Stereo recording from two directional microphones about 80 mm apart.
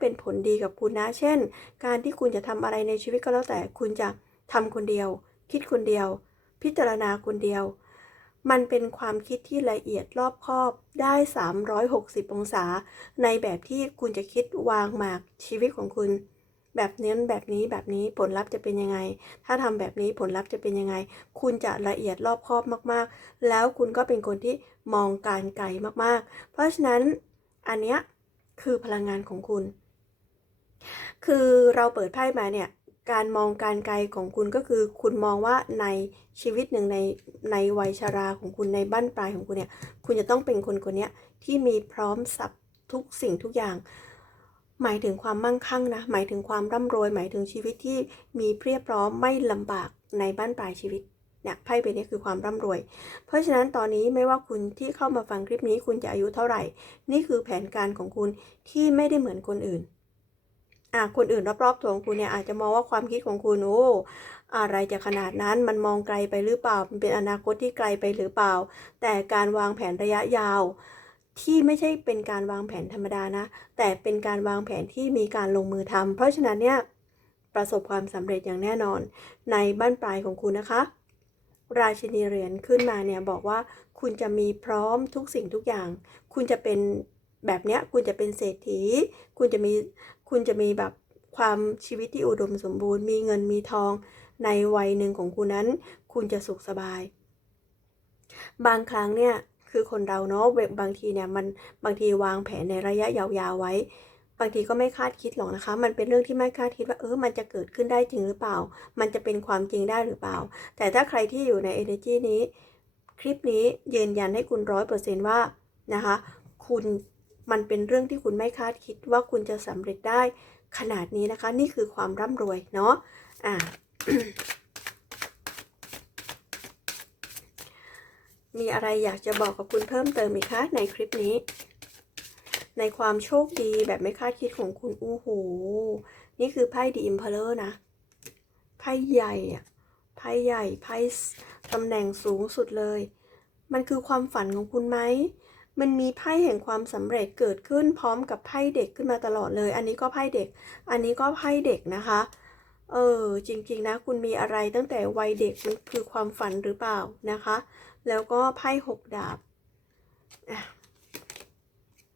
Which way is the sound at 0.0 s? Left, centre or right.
Left.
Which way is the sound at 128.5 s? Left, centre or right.
Left.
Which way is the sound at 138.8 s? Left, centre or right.
Left.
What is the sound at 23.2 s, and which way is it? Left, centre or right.
A woman's voice, left.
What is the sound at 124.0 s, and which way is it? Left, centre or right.
Speech, left.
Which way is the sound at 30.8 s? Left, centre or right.
Left.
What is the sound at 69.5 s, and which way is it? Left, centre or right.
A woman's voice, left.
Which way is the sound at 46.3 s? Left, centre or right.
Left.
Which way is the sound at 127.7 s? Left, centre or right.
Left.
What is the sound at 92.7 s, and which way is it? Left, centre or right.
A woman's voice, left.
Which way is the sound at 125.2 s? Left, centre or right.
Centre.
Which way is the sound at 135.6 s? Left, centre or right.
Left.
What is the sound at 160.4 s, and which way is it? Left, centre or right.
Speech, left.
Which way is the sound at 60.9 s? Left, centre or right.
Left.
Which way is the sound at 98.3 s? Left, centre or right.
Left.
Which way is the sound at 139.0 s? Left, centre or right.
Left.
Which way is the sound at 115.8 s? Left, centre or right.
Left.